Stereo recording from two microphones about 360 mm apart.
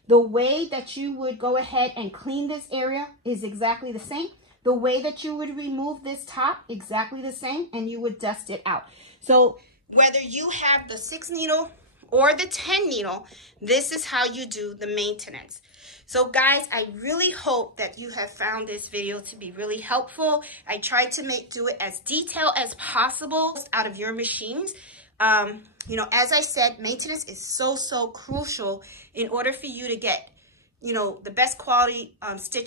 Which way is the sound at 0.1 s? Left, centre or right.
Centre.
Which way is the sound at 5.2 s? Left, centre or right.
Centre.